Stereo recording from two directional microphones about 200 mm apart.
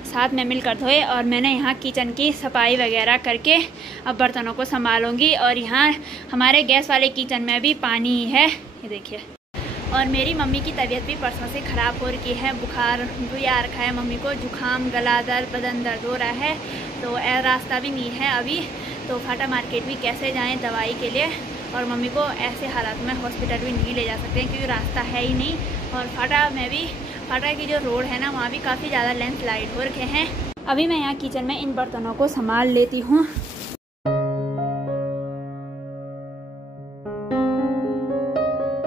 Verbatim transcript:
साथ में मिलकर धोए और मैंने यहाँ किचन की सफाई वगैरह करके अब बर्तनों को संभालूंगी। और यहाँ हमारे गैस वाले किचन में भी पानी है, ये देखिए। और मेरी मम्मी की तबीयत भी परसों से ख़राब हो रही है, बुखार भी आ रखा है मम्मी को, जुकाम, गला दर्द, बदन दर्द हो रहा है। तो रास्ता भी नहीं है अभी, तो फाटा मार्केट भी कैसे जाएं दवाई के लिए, और मम्मी को ऐसे हालात में हॉस्पिटल भी नहीं ले जा सकते क्योंकि रास्ता है ही नहीं। और फाटा में भी, फाटा की जो रोड है ना, वहाँ भी काफ़ी ज़्यादा लैंडस्लाइड हो रखे हैं। अभी मैं यहाँ किचन में इन बर्तनों को संभाल लेती हूँ।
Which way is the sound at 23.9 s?
Centre (ahead or behind).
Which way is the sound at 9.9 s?
5° left (ahead or behind).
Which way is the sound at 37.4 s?
Centre (ahead or behind).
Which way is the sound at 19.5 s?
Centre (ahead or behind).